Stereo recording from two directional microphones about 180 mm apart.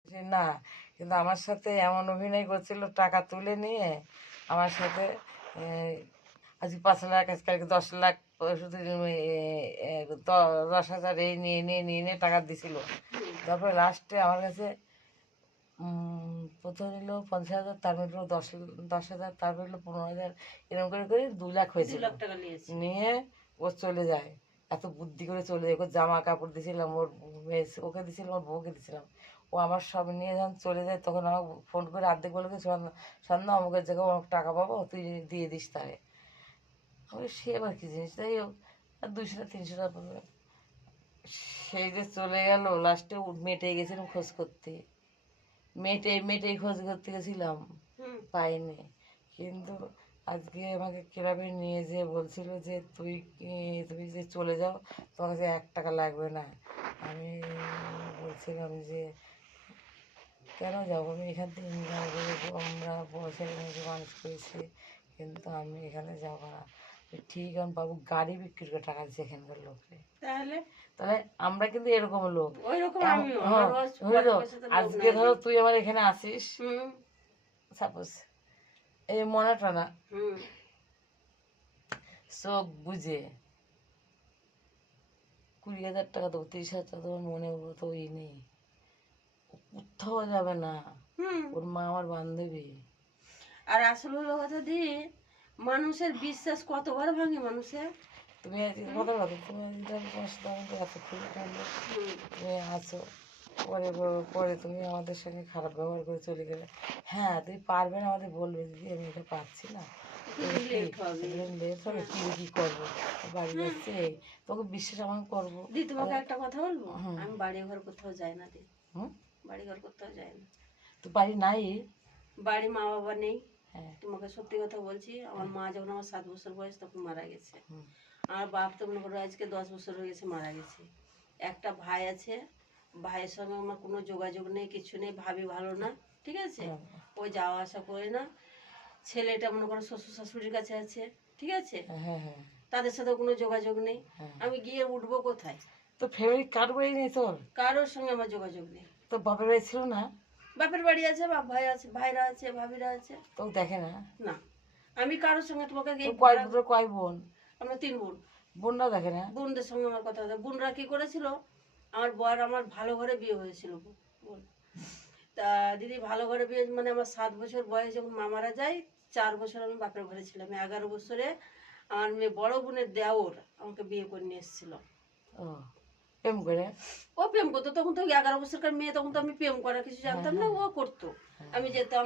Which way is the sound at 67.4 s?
15° left (ahead or behind).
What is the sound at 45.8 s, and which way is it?
Speech, 25° left (ahead or behind).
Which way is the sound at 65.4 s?
20° left (ahead or behind).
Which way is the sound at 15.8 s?
10° left (ahead or behind).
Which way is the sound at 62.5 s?
20° left (ahead or behind).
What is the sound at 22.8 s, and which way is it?
Speech, 25° left (ahead or behind).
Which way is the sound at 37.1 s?
20° left (ahead or behind).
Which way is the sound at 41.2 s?
25° left (ahead or behind).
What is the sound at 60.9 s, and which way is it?
Speech, 20° left (ahead or behind).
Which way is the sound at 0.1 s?
20° left (ahead or behind).